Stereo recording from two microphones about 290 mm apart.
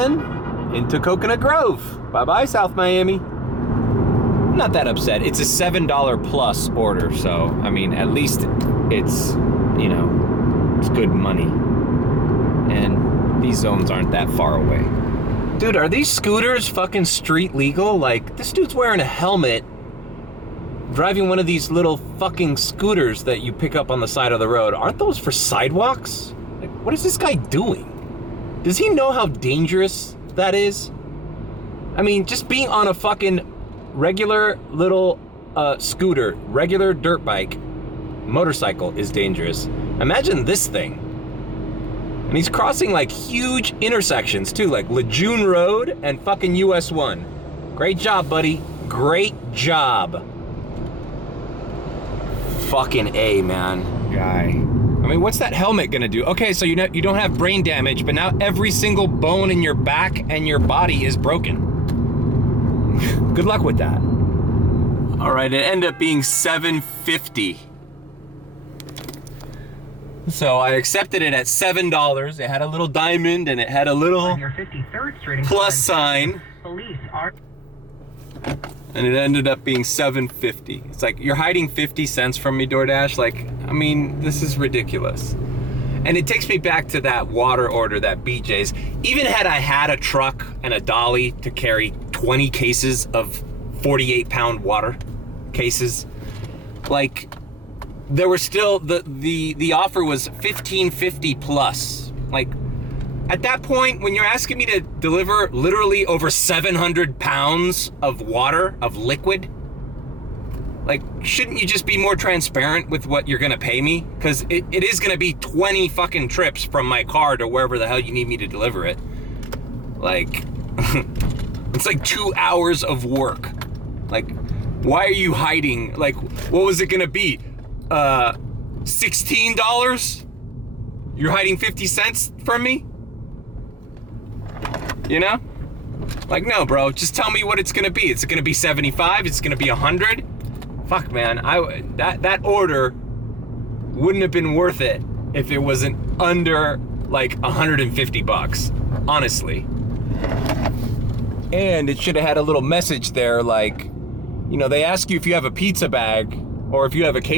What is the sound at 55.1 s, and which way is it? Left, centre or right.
Speech, centre.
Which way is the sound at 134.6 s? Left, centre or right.
Centre.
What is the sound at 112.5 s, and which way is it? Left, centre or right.
Speech, centre.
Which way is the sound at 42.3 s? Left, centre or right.
Centre.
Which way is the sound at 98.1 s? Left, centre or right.
Centre.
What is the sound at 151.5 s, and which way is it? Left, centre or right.
Speech, centre.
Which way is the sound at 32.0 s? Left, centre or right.
Centre.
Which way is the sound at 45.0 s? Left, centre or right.
Centre.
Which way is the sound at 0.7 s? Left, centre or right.
Centre.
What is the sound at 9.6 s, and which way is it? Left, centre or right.
Vehicle, centre.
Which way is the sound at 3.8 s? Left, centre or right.
Centre.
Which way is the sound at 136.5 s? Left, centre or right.
Centre.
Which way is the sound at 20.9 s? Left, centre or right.
Centre.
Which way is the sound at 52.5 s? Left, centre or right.
Centre.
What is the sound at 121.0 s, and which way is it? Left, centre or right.
Speech, centre.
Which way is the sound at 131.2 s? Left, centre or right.
Centre.